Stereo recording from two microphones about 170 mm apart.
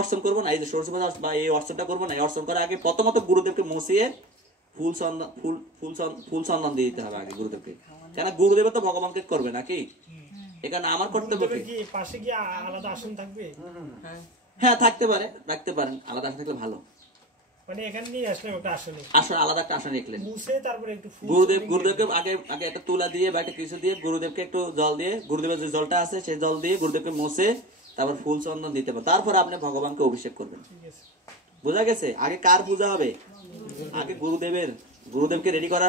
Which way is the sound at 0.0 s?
50° right (ahead or behind).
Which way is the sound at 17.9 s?
50° right (ahead or behind).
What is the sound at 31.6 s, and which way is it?
A man's voice, 55° right (ahead or behind).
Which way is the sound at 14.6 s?
55° right (ahead or behind).